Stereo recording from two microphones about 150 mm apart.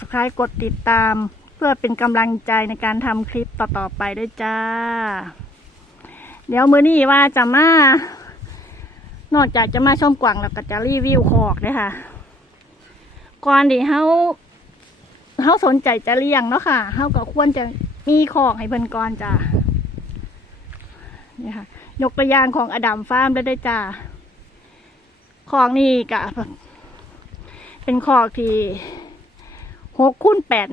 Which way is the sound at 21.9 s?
20° left (ahead or behind).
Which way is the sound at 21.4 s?
5° left (ahead or behind).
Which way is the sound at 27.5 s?
10° left (ahead or behind).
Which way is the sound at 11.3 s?
10° left (ahead or behind).